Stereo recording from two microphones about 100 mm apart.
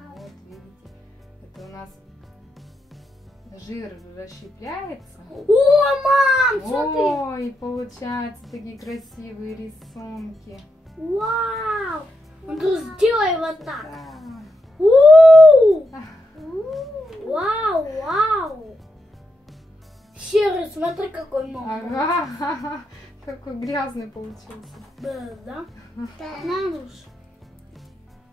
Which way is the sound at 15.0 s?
5° right (ahead or behind).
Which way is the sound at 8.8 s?
Centre (ahead or behind).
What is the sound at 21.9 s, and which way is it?
A woman's voice, 35° left (ahead or behind).